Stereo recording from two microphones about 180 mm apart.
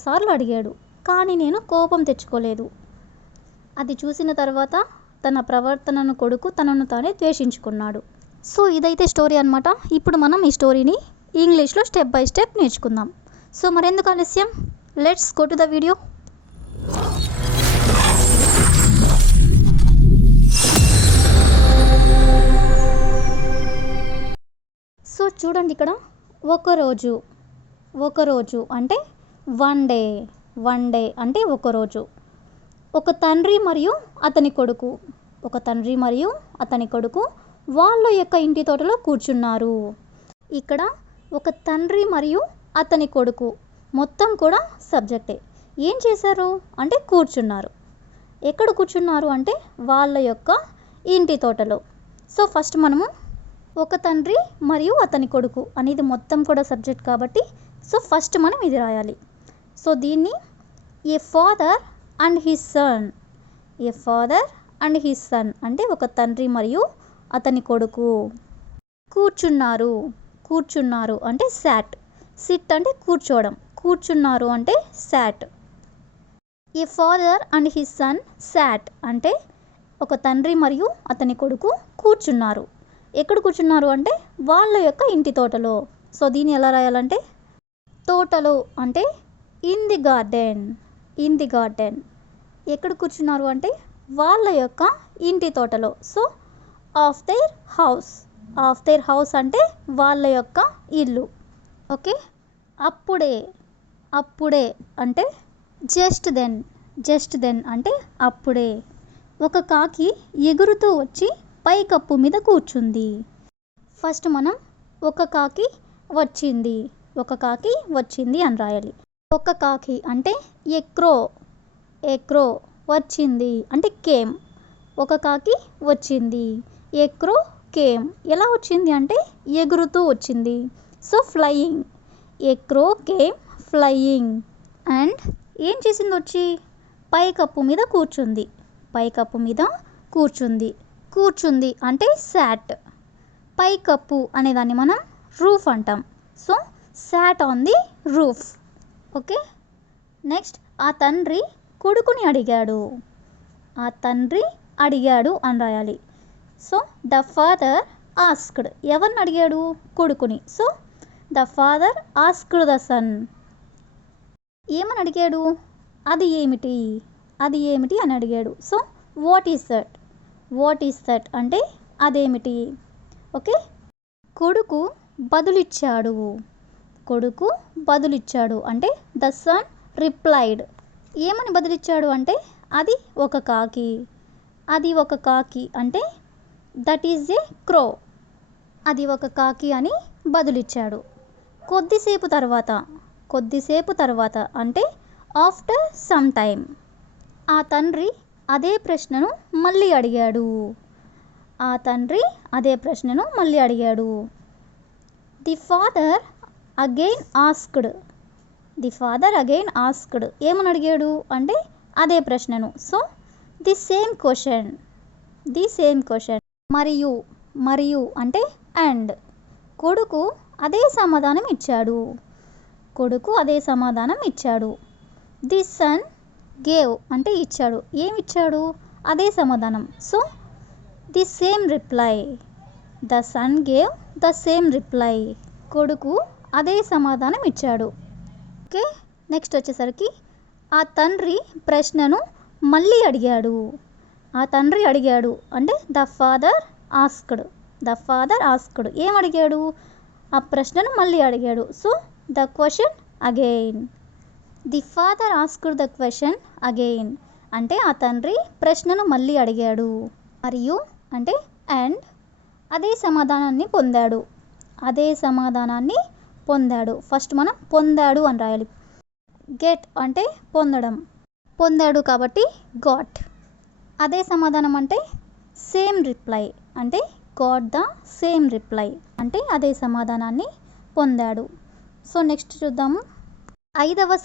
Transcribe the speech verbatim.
సార్లు అడిగాడు, కానీ నేను కోపం తెచ్చుకోలేదు. అది చూసిన తర్వాత తన ప్రవర్తనను కొడుకు తనను తానే ద్వేషించుకున్నాడు. సో ఇదైతే స్టోరీ అనమాట. ఇప్పుడు మనం ఈ స్టోరీని ఇంగ్లీష్లో స్టెప్ బై స్టెప్ నేర్చుకుందాం. సో మరెందుకు ఆలస్యం, let's go to the video. So చూడండి, ఇక్కడ ఒకరోజు, ఒకరోజు అంటే వన్ డే, వన్ డే అంటే ఒకరోజు. ఒక తండ్రి మరియు అతని కొడుకు, ఒక తండ్రి మరియు అతని కొడుకు వాళ్ళ యొక్క ఇంటి తోటలో కూర్చున్నారు. ఇక్కడ ఒక తండ్రి మరియు అతని కొడుకు మొత్తం కూడా సబ్జెక్టే. ఏం చేశారు అంటే కూర్చున్నారు. ఎక్కడ కూర్చున్నారు అంటే వాళ్ళ యొక్క ఇంటి తోటలో. సో ఫస్ట్ మనము ఒక తండ్రి మరియు అతని కొడుకు అనేది మొత్తం కూడా సబ్జెక్ట్ కాబట్టి సో ఫస్ట్ మనం ఇది రాయాలి. సో దీన్ని ఏ father and his son, A father and his son అంటే ఒక తండ్రి మరియు అతని కొడుకు కూర్చున్నారు. కూర్చున్నారు అంటే సాట్, సిట్ అంటే కూర్చోవడం, కూర్చున్నారు అంటే సాట్. ఏ ఫాదర్ అండ్ హిస్ సన్ సాట్ అంటే ఒక తండ్రి మరియు అతని కొడుకు కూర్చున్నారు. ఎక్కడ కూర్చున్నారు అంటే వాళ్ళ యొక్క ఇంటి తోటలో. సో దీన్ని ఎలా రాయాలంటే తోటలో అంటే in the garden, in the garden. ఎక్కడ కూర్చున్నారు అంటే వాళ్ళ యొక్క ఇంటి తోటలో. So of their house, of their house అంటే వాళ్ళ యొక్క ఇల్లు. ఓకే, అప్పుడే, అప్పుడే అంటే జస్ట్ దెన్, జస్ట్ దెన్ అంటే అప్పుడే ఒక కాకి ఎగురుతూ వచ్చి పైకప్పు మీద కూర్చుంది. ఫస్ట్ మనం ఒక కాకి వచ్చింది, ఒక కాకి వచ్చింది అని రాయాలి. ఒక కాకి అంటే ఏ క్రో, ఏ క్రో. వచ్చింది అంటే కేమ్, ఒక కాకి వచ్చింది. ఏ క్రో కేమ్. ఎలా వచ్చింది అంటే ఎగురుతూ వచ్చింది. So flying. A crow came flying. And ఏం చేసింది వచ్చి పైకప్పు మీద కూర్చుంది, పైకప్పు మీద కూర్చుంది. కూర్చుంది అంటే సాట్. పైకప్పు అనేదాన్ని మనం రూఫ్ అంటాం. So sat on the roof. Okay, next ఆ తండ్రి కొడుకుని అడిగాడు, ఆ తండ్రి అడిగాడు అని రాయాలి. So the father asked. ఎవరిని అడిగాడు? కొడుకుని. So the father asked the sun. ఏమని అడిగాడు? అది ఏమిటి, అది ఏమిటి అని అడిగాడు. So what is that, what is that అంటే అదేమిటి. ఓకే, కొడుకు బదులిచ్చాడు, కొడుకు బదులిచ్చాడు అంటే ద సన్ రిప్లైడ్. ఏమని బదులిచ్చాడు అంటే అది ఒక కాకి, అది ఒక కాకి అంటే దట్ ఈజ్ ఏ క్రో, అది ఒక కాకి అని బదులిచ్చాడు. కొద్దిసేపు తర్వాత, కొద్దిసేపు తర్వాత అంటే ఆఫ్టర్ సమ్ టైమ్ ఆ తండ్రి అదే ప్రశ్నను మళ్ళీ అడిగాడు, ఆ తండ్రి అదే ప్రశ్నను మళ్ళీ అడిగాడు. The father again asked, the father again asked. ఏమని అడిగాడు అంటే అదే ప్రశ్నను. So the same question, the same question. మరియు, మరియు అంటే అండ్. కొడుకు అదే సమాధానం ఇచ్చాడు, కొడుకు అదే సమాధానం ఇచ్చాడు. ది సన్ గేవ్ అంటే ఇచ్చాడు. ఏమి ఇచ్చాడు? అదే సమాధానం. So the same reply, the sun gave the same reply. కొడుకు అదే సమాధానం ఇచ్చాడు. ఓకే, నెక్స్ట్ వచ్చేసరికి ఆ తండ్రి ప్రశ్నను మళ్ళీ అడిగాడు, ఆ తండ్రి అడిగాడు అంటే the father asked, the father asked. ఏం అడిగాడు? ఆ ప్రశ్నను మళ్ళీ అడిగాడు. So the question again. The father asked the question again అంటే ఆ తండ్రి ప్రశ్నను మళ్ళీ అడిగాడు. మరియు అంటే అండ్ అదే సమాధానాన్ని పొందాడు, అదే సమాధానాన్ని పొందాడు. ఫస్ట్ మనం పొందాడు అని రాయాలి. గెట్ అంటే పొందడం, పొందాడు కాబట్టి గాట్. అదే సమాధానం అంటే సేమ్ రిప్లై అంటే గాట్ ద సేమ్ రిప్లై అంటే అదే సమాధానాన్ని పొందాడు. సో నెక్స్ట్ చూద్దాము. ఐదవ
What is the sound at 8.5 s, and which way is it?
A woman's voice, 55° left (ahead or behind).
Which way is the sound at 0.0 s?
35° left (ahead or behind).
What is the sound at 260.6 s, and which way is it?
A woman's voice, 35° left (ahead or behind).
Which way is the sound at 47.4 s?
35° left (ahead or behind).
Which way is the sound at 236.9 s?
40° left (ahead or behind).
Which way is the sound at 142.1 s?
40° left (ahead or behind).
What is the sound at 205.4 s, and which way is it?
A woman's voice, 35° left (ahead or behind).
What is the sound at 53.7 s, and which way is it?
A woman's voice, 35° left (ahead or behind).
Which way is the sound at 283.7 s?
40° left (ahead or behind).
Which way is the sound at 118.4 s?
35° left (ahead or behind).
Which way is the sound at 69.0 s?
40° left (ahead or behind).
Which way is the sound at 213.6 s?
35° left (ahead or behind).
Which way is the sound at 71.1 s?
40° left (ahead or behind).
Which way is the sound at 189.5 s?
40° left (ahead or behind).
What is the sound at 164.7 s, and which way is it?
A woman's voice, 35° left (ahead or behind).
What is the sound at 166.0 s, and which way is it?
Speech, 30° left (ahead or behind).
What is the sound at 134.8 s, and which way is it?
A woman's voice, 55° left (ahead or behind).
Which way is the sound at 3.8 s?
40° left (ahead or behind).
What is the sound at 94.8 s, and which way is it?
A woman's voice, 35° left (ahead or behind).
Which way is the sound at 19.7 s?
Centre (ahead or behind).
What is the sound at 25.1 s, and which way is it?
Speech, 40° left (ahead or behind).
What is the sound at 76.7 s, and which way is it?
A woman's voice, 40° left (ahead or behind).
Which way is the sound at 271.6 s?
45° left (ahead or behind).